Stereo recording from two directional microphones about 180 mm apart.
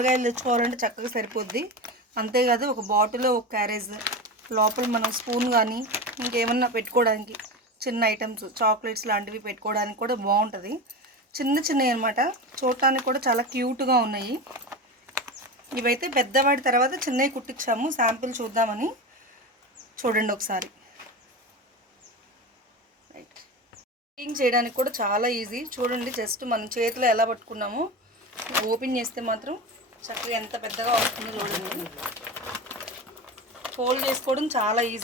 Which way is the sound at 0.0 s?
45° right (ahead or behind).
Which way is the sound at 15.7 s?
55° right (ahead or behind).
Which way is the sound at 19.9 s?
50° right (ahead or behind).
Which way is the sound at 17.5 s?
50° right (ahead or behind).